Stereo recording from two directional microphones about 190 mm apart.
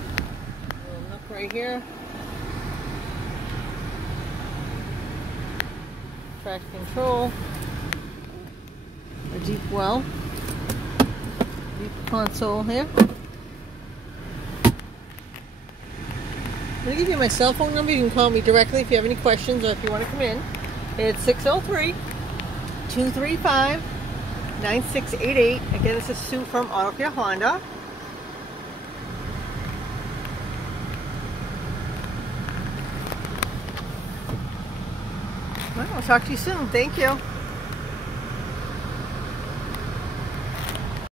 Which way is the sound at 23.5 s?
Centre (ahead or behind).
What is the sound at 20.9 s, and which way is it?
Speech, centre (ahead or behind).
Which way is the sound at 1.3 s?
5° left (ahead or behind).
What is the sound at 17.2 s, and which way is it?
Speech, 30° right (ahead or behind).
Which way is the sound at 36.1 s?
5° left (ahead or behind).